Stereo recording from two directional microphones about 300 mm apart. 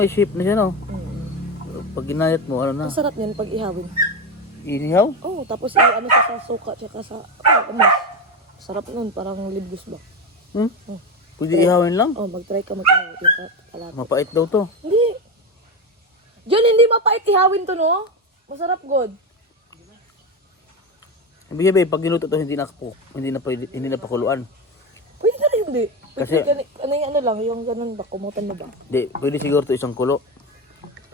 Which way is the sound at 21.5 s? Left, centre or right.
Centre.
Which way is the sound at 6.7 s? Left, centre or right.
Centre.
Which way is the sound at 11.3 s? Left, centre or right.
Centre.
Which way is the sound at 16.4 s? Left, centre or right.
Centre.